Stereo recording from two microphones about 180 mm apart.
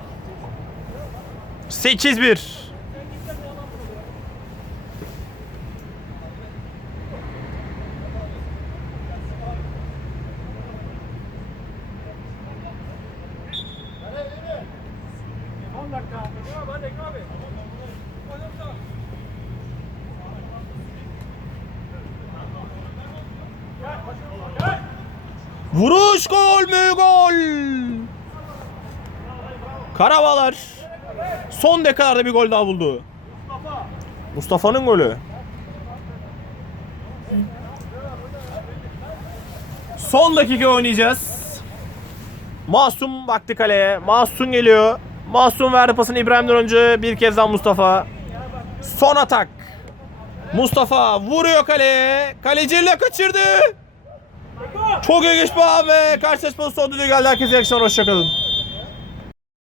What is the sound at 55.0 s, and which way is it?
Speech, 40° left (ahead or behind).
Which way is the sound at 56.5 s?
15° left (ahead or behind).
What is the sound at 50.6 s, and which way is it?
Speech, 30° left (ahead or behind).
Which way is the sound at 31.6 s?
50° left (ahead or behind).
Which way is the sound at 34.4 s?
20° left (ahead or behind).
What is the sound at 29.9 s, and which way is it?
A man's voice, 35° left (ahead or behind).